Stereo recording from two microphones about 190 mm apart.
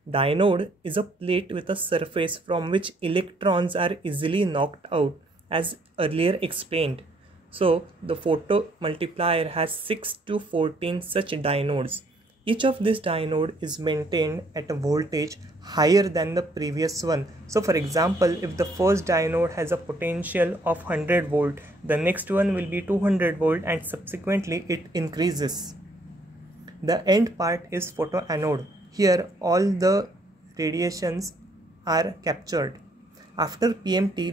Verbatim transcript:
Dynode is a plate with a surface from which electrons are easily knocked out, as earlier explained. So the photo multiplier has six to fourteen such dynodes. Each of these dynode is maintained at a voltage higher than the previous one. So for example, if the first dynode has a potential of one hundred volt, the next one will be two hundred volt, and subsequently it increases. The end part is photoanode. Here all the radiations are captured. After P M T,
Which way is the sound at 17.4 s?
15° right (ahead or behind).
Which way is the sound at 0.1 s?
30° right (ahead or behind).